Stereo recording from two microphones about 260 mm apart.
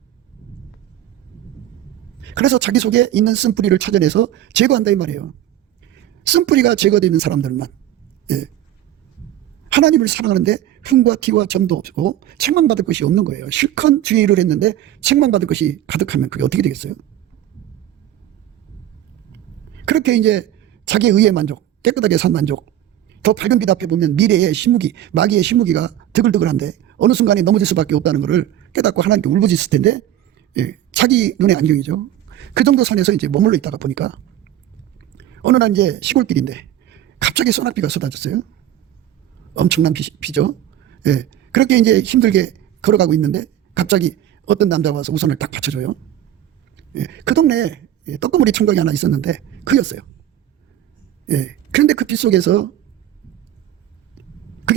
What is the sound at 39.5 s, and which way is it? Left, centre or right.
Speech, right.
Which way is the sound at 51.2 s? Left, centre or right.
Right.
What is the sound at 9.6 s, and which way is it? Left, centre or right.
Speech, right.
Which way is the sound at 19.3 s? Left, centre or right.
Right.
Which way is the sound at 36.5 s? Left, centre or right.
Right.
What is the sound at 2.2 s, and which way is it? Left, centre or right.
A man's voice, right.